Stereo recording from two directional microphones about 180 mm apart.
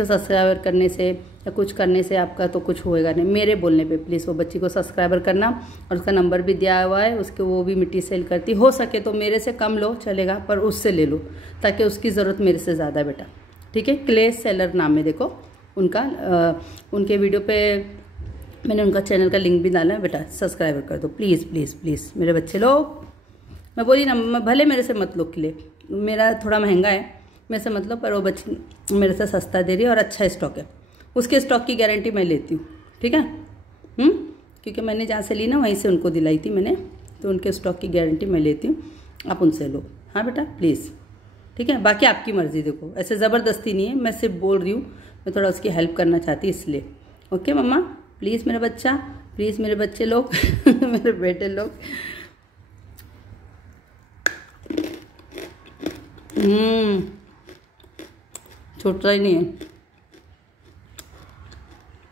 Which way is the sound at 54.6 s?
40° left (ahead or behind).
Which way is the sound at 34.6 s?
30° left (ahead or behind).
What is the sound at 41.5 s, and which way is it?
A woman's voice, 30° left (ahead or behind).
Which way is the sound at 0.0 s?
30° left (ahead or behind).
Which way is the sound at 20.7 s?
30° left (ahead or behind).